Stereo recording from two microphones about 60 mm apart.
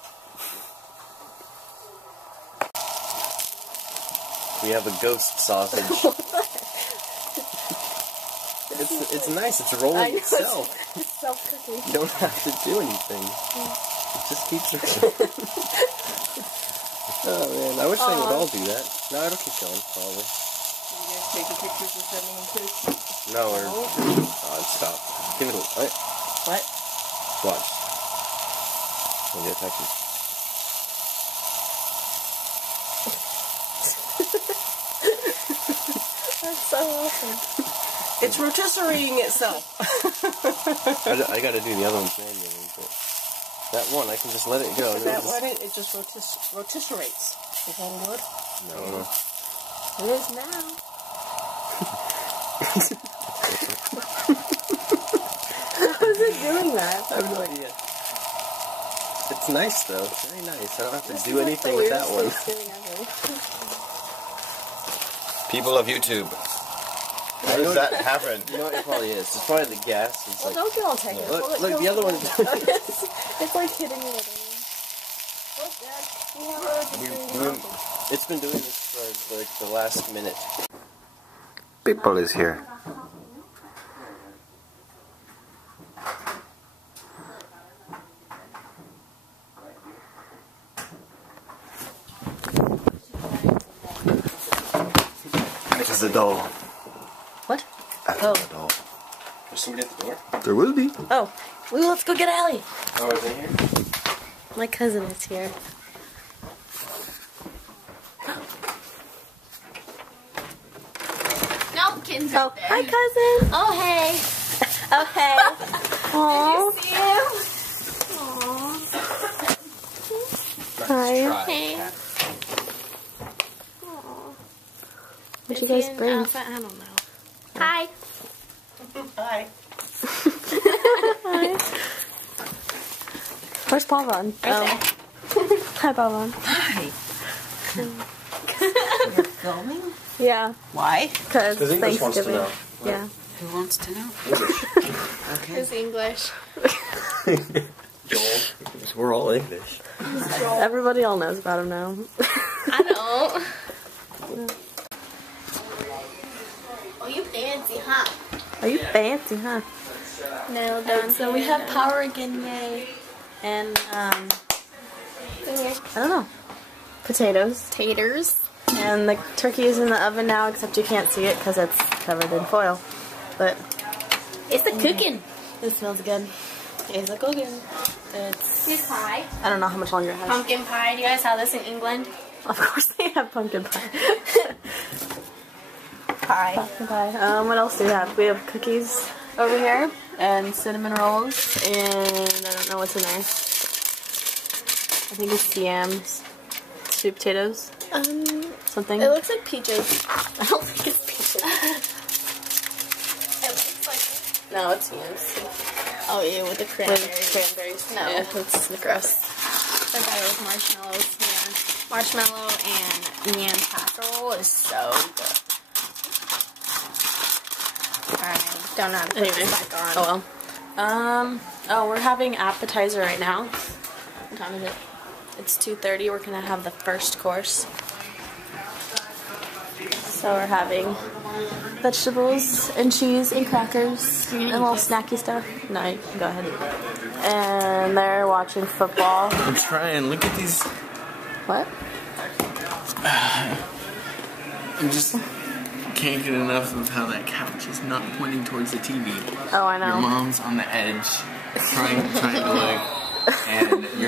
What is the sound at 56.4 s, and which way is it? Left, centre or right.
Speech, left.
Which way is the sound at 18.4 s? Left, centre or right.
Centre.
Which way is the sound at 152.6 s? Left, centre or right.
Centre.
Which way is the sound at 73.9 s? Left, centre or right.
Centre.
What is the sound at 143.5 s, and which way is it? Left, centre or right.
Speech, centre.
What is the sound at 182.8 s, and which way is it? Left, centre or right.
Speech, right.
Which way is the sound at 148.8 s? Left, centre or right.
Left.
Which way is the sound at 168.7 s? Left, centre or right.
Right.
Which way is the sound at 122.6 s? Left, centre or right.
Left.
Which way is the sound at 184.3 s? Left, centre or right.
Centre.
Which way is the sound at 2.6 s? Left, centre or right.
Centre.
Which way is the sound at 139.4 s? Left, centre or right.
Right.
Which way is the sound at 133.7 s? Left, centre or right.
Left.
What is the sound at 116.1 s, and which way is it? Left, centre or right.
Speech, right.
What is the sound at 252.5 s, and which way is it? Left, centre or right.
Speech, right.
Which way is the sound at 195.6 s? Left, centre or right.
Centre.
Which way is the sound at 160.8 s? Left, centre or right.
Centre.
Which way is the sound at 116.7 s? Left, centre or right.
Left.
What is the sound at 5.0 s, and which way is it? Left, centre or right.
Speech, right.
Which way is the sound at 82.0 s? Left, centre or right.
Right.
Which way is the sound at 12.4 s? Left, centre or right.
Centre.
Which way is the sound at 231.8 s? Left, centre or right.
Centre.